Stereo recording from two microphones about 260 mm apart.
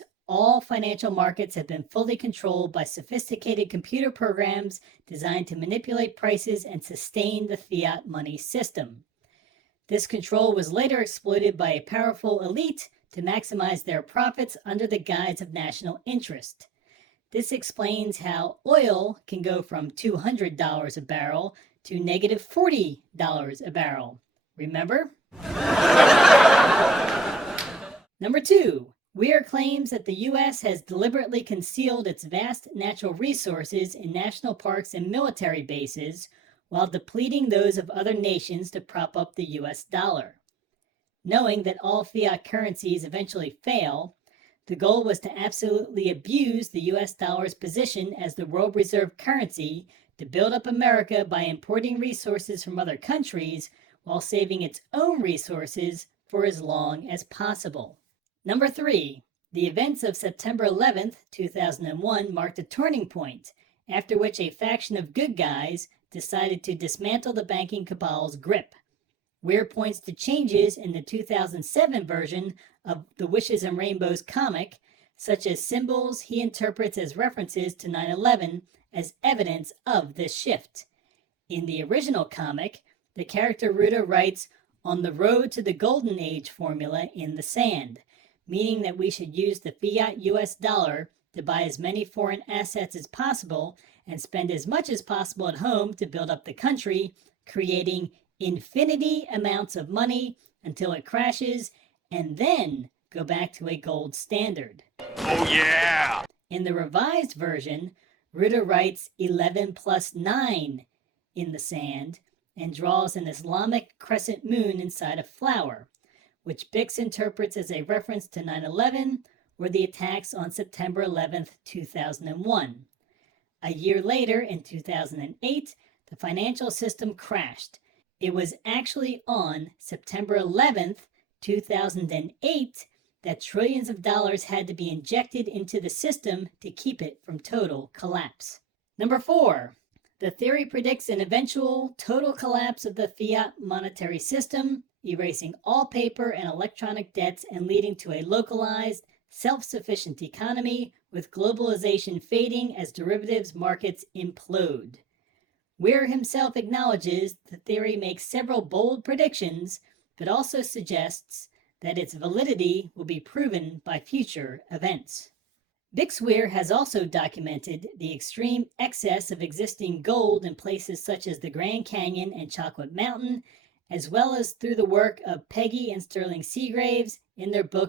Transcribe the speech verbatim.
All financial markets have been fully controlled by sophisticated computer programs designed to manipulate prices and sustain the fiat money system. This control was later exploited by a powerful elite to maximize their profits under the guise of national interest. This explains how oil can go from two hundred dollars a barrel to negative forty dollars a barrel. Remember? Number two, Weir claims that the U S has deliberately concealed its vast natural resources in national parks and military bases while depleting those of other nations to prop up the U S dollar. Knowing that all fiat currencies eventually fail, the goal was to absolutely abuse the U S dollar's position as the world reserve currency to build up America by importing resources from other countries while saving its own resources for as long as possible. Number three, the events of September eleventh, two thousand one marked a turning point, after which a faction of good guys decided to dismantle the banking cabal's grip. Weir points to changes in the two thousand seven version of the Wishes and Rainbows comic, such as symbols he interprets as references to nine eleven as evidence of this shift. In the original comic, the character Ruta writes, "On the road to the Golden Age formula in the sand," meaning that we should use the fiat U S dollar to buy as many foreign assets as possible and spend as much as possible at home to build up the country, creating infinity amounts of money until it crashes, and then go back to a gold standard. Oh yeah! In the revised version, Ruta writes eleven plus nine in the sand and draws an Islamic crescent moon inside a flower, which Bix interprets as a reference to nine eleven or the attacks on September eleventh, two thousand one. A year later, in two thousand eight, the financial system crashed. It was actually on September eleventh, two thousand eight, that trillions of dollars had to be injected into the system to keep it from total collapse. Number four, the theory predicts an eventual total collapse of the fiat monetary system, erasing all paper and electronic debts and leading to a localized, self-sufficient economy with globalization fading as derivatives markets implode. Weir himself acknowledges the theory makes several bold predictions, but also suggests that its validity will be proven by future events. Bix Weir has also documented the extreme excess of existing gold in places such as the Grand Canyon and Chocolate Mountain, as well as through the work of Peggy and Sterling Seagraves in their book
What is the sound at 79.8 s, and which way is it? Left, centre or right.
Speech, right.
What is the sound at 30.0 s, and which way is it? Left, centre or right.
Speech, right.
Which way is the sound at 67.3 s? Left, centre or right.
Right.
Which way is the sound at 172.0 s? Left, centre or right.
Right.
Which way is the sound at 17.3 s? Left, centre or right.
Right.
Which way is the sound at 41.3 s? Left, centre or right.
Right.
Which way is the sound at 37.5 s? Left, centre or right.
Right.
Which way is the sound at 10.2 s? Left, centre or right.
Right.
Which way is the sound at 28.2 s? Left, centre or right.
Right.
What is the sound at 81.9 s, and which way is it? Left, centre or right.
Speech, right.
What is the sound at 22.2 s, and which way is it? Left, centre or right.
Speech, right.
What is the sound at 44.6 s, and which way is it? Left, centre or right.
Speech, right.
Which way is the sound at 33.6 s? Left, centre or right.
Right.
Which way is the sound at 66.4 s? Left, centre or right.
Right.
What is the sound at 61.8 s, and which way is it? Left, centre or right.
Speech, right.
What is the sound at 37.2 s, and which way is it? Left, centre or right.
Speech, right.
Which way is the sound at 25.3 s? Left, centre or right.
Centre.